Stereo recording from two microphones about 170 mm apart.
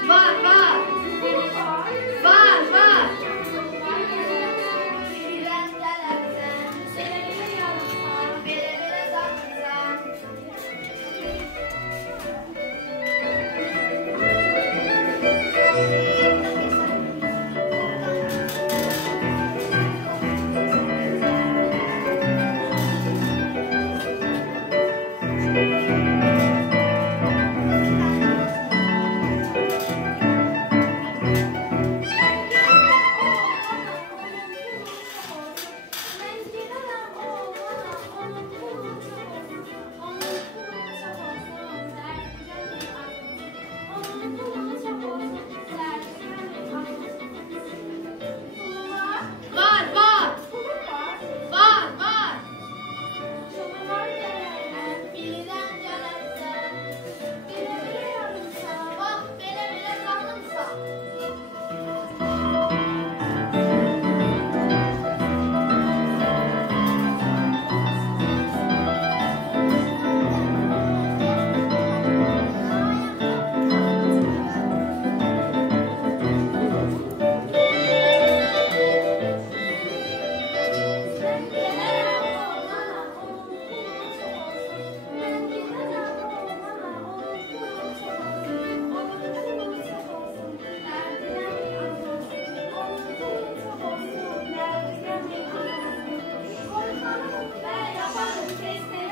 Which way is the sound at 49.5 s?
30° right (ahead or behind).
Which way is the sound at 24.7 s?
55° right (ahead or behind).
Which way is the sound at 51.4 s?
25° right (ahead or behind).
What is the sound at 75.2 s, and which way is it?
Music, 30° right (ahead or behind).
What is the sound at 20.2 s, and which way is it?
Music, 50° right (ahead or behind).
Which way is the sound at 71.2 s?
30° right (ahead or behind).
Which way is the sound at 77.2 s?
30° right (ahead or behind).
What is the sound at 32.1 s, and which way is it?
Music, 50° right (ahead or behind).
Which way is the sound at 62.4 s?
25° right (ahead or behind).